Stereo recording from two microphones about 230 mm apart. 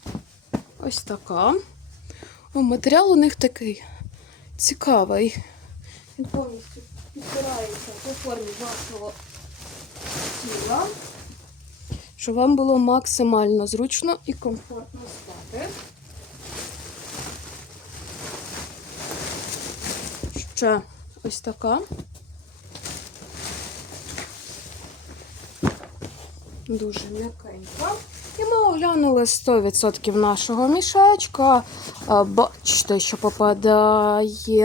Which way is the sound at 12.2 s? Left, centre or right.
Left.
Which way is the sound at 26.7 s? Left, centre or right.
Left.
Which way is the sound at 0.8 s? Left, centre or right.
Left.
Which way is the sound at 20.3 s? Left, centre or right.
Left.